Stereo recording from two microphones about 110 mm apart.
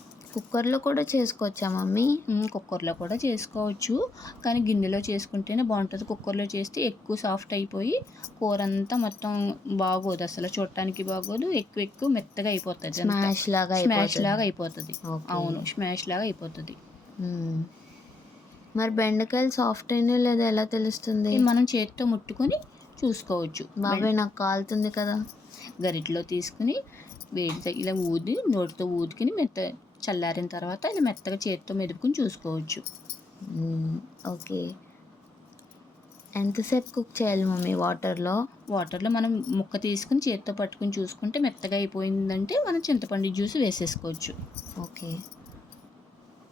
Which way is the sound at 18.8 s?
25° left (ahead or behind).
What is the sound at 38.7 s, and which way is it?
Speech, 40° left (ahead or behind).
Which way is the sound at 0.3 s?
25° left (ahead or behind).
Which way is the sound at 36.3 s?
25° left (ahead or behind).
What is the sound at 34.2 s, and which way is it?
Speech, 25° left (ahead or behind).